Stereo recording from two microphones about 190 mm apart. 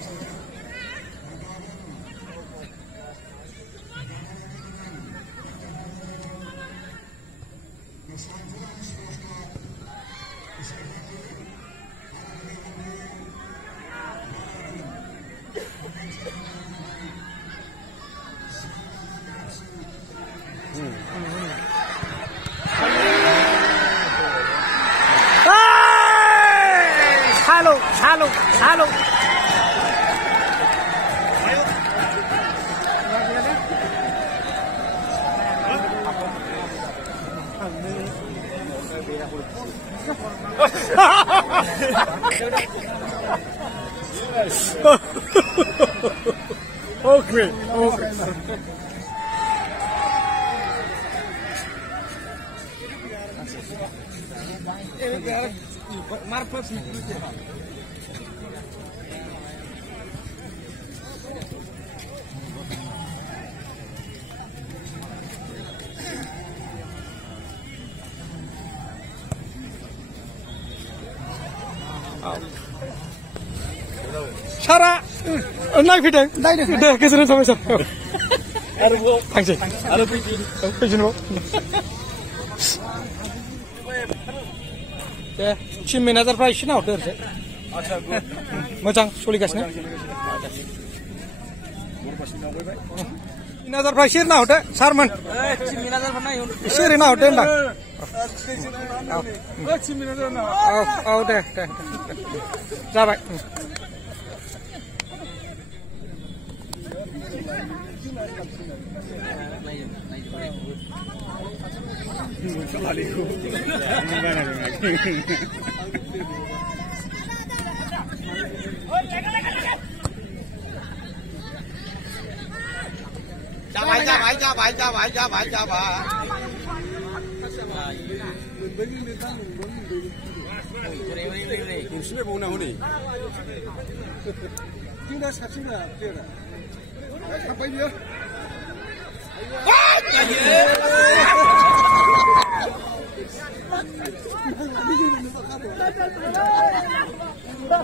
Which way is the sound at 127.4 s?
65° left (ahead or behind).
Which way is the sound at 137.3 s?
55° left (ahead or behind).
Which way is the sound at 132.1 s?
35° left (ahead or behind).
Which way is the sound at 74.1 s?
5° left (ahead or behind).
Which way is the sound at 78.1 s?
40° left (ahead or behind).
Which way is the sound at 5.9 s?
50° left (ahead or behind).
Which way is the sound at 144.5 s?
60° left (ahead or behind).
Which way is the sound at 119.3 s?
35° right (ahead or behind).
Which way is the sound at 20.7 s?
65° left (ahead or behind).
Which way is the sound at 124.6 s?
45° left (ahead or behind).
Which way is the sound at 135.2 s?
65° left (ahead or behind).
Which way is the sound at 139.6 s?
45° left (ahead or behind).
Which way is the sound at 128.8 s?
65° left (ahead or behind).